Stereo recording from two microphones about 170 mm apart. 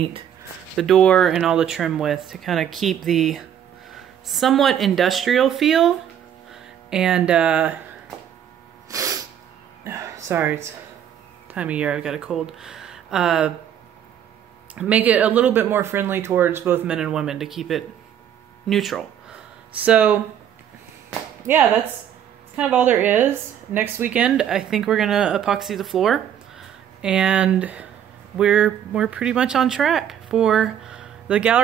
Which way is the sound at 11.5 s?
5° right (ahead or behind).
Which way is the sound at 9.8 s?
15° right (ahead or behind).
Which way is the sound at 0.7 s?
Centre (ahead or behind).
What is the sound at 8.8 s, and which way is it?
Sneeze, 20° right (ahead or behind).